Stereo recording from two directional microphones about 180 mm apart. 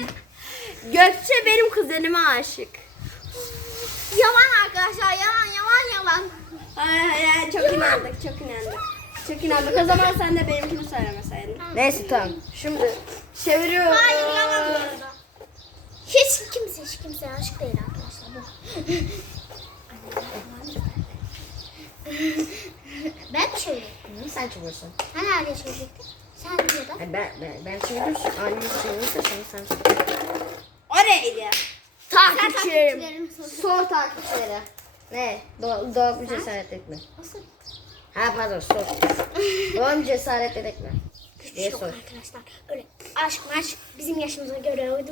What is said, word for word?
Gökçe benim kuzenime aşık. Yalan arkadaşlar, yalan yalan yalan. Hayır hayır, çok yalan. inandık çok inandık. Çok inandık. O zaman sen de benimkini söylemeseydin. Neyse tamam. Şimdi çeviriyorum. Hayır yalan bu arada. Hiç kimse hiç kimseye aşık değil arkadaşlar bu. Ben mi çevirecektim? Sen çeviriyorsun. Sen nerede çevirecektin? Sen ya da? Ben ben ben çeviriyorsun. Annemi çeviriyorsa sen sen. O neydi? Takipçilerim. Son takipçileri. Ne? Do doğum cesaret etme. Nasıl? Ha pardon sor. Doğum cesaret etme. Diye sor. Arkadaşlar öyle aşk maşk bizim yaşımıza göre uydu.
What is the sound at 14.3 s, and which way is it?
A woman's voice, centre (ahead or behind).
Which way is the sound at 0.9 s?
5° left (ahead or behind).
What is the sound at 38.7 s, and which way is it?
Speech, 25° right (ahead or behind).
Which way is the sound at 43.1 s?
Centre (ahead or behind).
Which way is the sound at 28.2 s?
25° right (ahead or behind).